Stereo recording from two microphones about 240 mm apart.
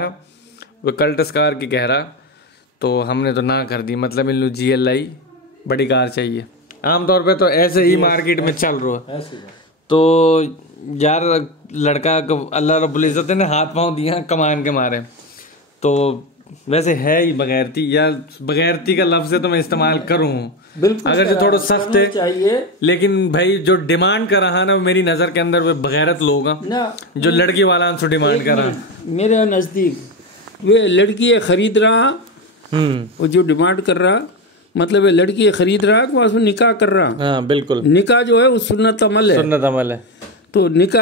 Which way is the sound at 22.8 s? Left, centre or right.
Left.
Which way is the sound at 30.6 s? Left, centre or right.
Left.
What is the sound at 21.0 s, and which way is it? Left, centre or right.
Speech, left.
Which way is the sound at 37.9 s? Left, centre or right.
Left.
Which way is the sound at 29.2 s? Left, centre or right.
Left.